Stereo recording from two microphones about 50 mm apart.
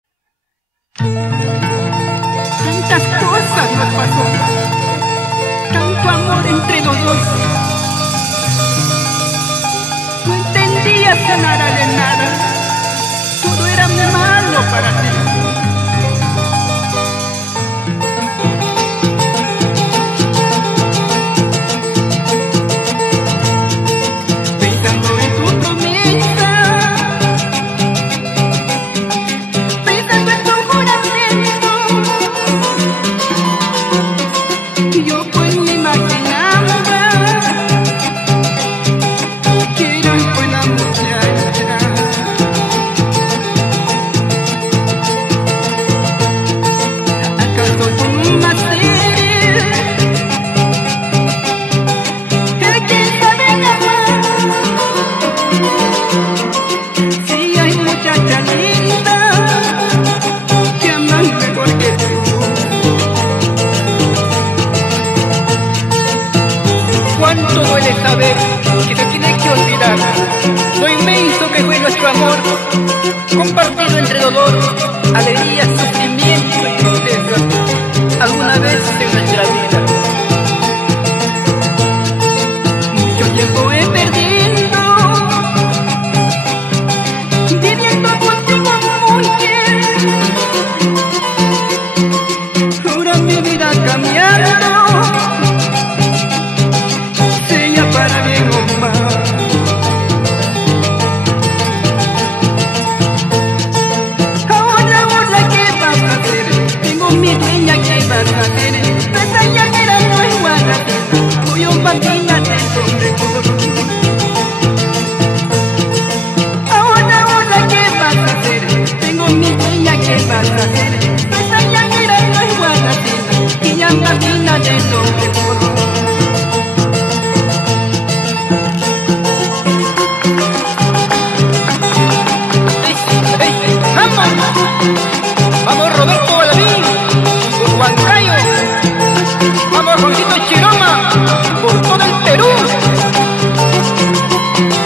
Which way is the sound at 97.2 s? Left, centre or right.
Left.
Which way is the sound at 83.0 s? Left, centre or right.
Left.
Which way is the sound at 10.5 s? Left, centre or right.
Left.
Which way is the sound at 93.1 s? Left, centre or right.
Left.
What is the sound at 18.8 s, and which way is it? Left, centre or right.
Music, left.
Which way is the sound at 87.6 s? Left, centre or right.
Left.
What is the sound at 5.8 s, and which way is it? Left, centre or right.
Speech, left.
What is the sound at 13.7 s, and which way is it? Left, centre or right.
Music, left.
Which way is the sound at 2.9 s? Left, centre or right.
Left.